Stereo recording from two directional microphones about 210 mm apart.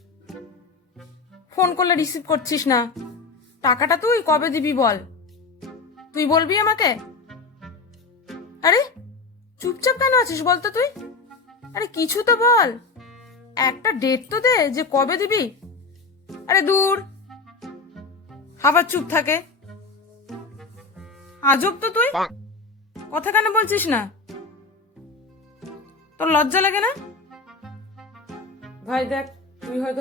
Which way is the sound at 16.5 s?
10° left (ahead or behind).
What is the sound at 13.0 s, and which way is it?
Music, centre (ahead or behind).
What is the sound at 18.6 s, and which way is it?
Speech, 10° left (ahead or behind).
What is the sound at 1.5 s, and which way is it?
Speech, 15° left (ahead or behind).